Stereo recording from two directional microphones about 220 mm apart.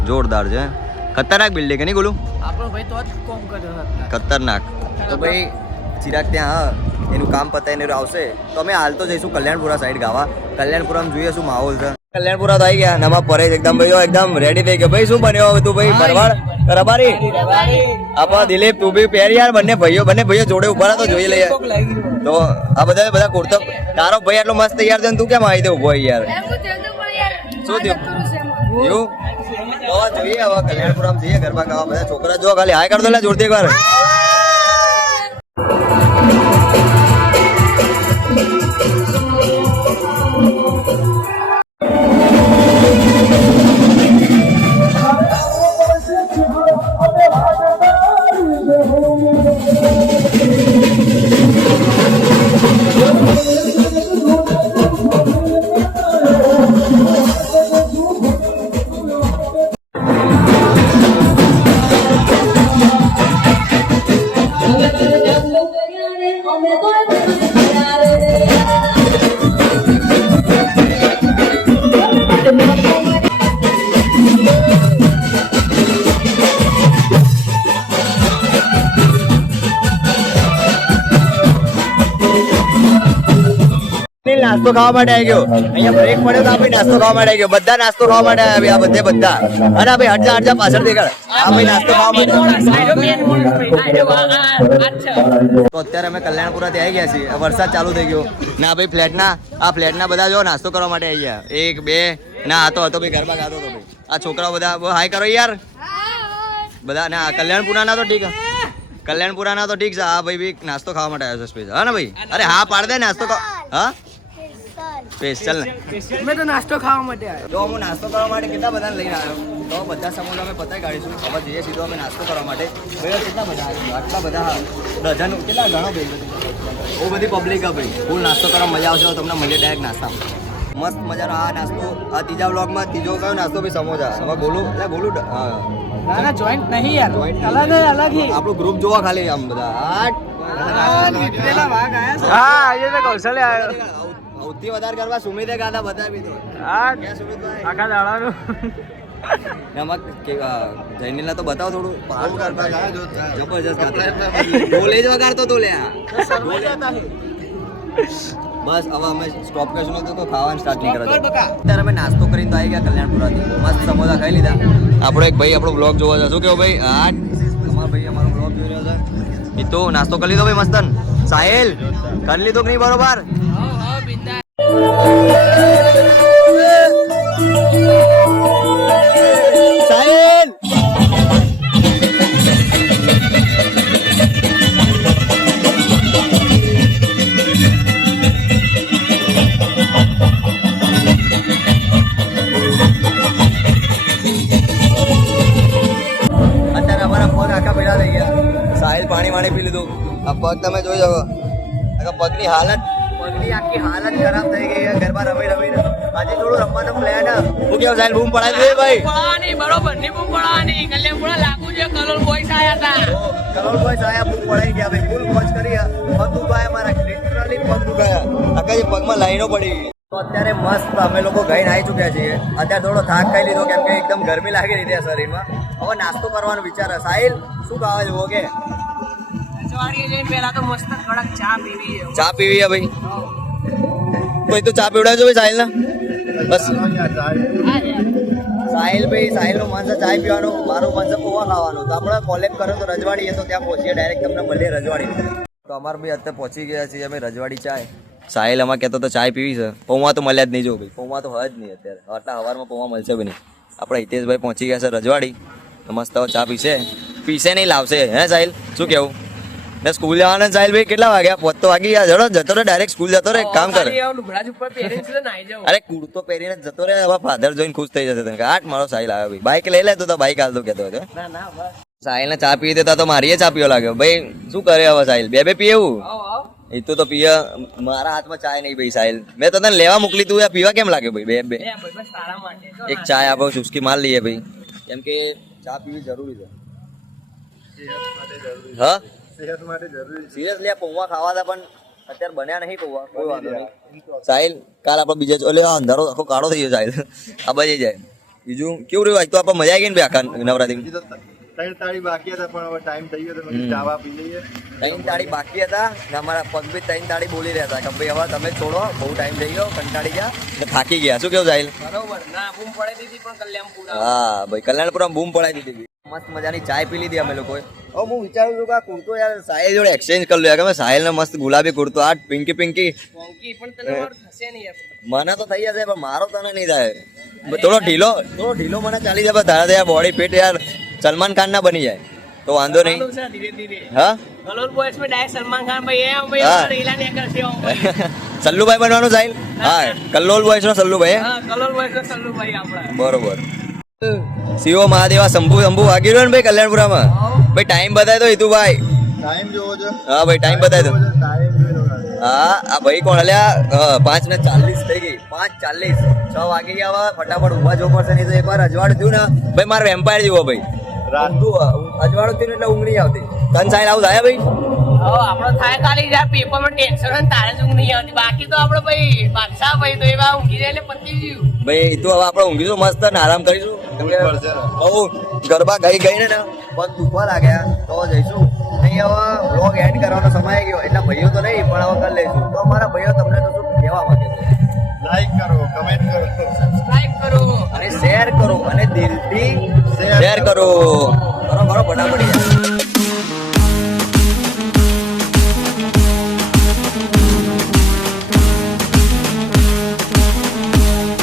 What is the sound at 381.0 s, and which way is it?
Music, 5° left (ahead or behind).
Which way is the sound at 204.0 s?
5° left (ahead or behind).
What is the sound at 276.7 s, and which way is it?
Speech, 5° right (ahead or behind).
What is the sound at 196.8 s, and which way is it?
Vehicle, centre (ahead or behind).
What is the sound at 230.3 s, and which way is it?
Speech, centre (ahead or behind).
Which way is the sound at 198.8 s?
10° left (ahead or behind).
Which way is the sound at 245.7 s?
10° left (ahead or behind).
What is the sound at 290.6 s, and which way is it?
A man's voice, 5° left (ahead or behind).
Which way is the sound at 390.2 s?
Centre (ahead or behind).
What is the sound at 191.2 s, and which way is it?
Music, 50° left (ahead or behind).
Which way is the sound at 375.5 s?
5° right (ahead or behind).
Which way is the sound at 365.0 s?
5° left (ahead or behind).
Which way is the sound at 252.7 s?
30° left (ahead or behind).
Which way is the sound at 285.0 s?
25° left (ahead or behind).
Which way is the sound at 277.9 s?
15° left (ahead or behind).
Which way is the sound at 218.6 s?
Centre (ahead or behind).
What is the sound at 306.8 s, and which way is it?
A man's voice, 10° left (ahead or behind).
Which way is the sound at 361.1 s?
10° left (ahead or behind).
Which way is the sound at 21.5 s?
20° right (ahead or behind).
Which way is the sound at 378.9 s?
5° left (ahead or behind).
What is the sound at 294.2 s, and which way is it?
A man's voice, 15° left (ahead or behind).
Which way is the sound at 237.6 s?
Centre (ahead or behind).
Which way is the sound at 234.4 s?
5° left (ahead or behind).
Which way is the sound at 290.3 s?
20° left (ahead or behind).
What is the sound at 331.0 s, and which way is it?
A man's voice, centre (ahead or behind).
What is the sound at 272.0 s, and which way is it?
Speech, centre (ahead or behind).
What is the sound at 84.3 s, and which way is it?
Speech, centre (ahead or behind).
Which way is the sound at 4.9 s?
20° left (ahead or behind).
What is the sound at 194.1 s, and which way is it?
Music, 45° left (ahead or behind).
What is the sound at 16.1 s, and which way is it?
Speech, 10° left (ahead or behind).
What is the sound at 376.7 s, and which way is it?
A man's voice, 5° left (ahead or behind).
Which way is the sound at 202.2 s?
Centre (ahead or behind).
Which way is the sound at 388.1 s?
5° left (ahead or behind).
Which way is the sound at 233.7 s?
50° right (ahead or behind).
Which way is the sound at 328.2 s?
20° left (ahead or behind).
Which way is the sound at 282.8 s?
5° right (ahead or behind).